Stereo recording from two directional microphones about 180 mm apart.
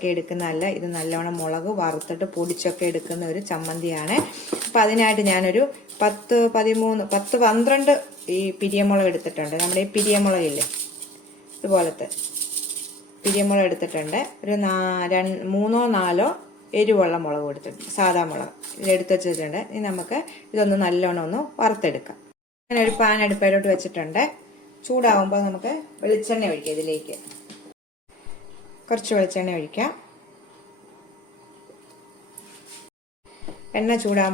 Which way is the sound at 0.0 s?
40° left (ahead or behind).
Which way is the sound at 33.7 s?
50° left (ahead or behind).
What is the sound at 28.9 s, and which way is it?
Speech, 45° left (ahead or behind).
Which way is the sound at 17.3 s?
40° left (ahead or behind).